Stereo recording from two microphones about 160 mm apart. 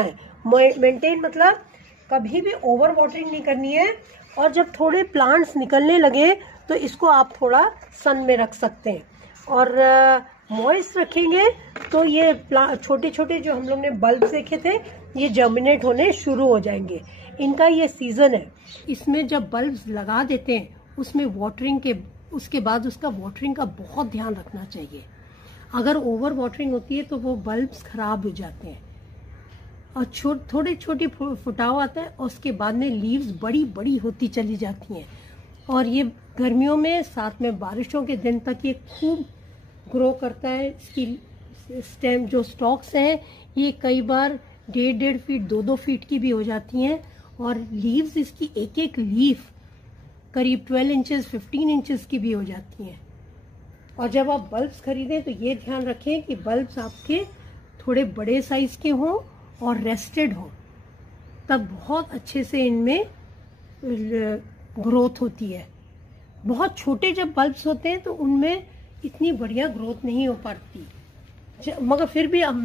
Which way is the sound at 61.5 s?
20° left (ahead or behind).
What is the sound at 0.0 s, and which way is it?
A woman's voice, 50° right (ahead or behind).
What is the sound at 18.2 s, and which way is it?
A woman's voice, 40° right (ahead or behind).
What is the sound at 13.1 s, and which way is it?
A woman's voice, 50° right (ahead or behind).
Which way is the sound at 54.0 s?
15° left (ahead or behind).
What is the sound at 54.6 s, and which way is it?
A woman's voice, 10° left (ahead or behind).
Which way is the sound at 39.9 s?
10° left (ahead or behind).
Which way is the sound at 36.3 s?
20° left (ahead or behind).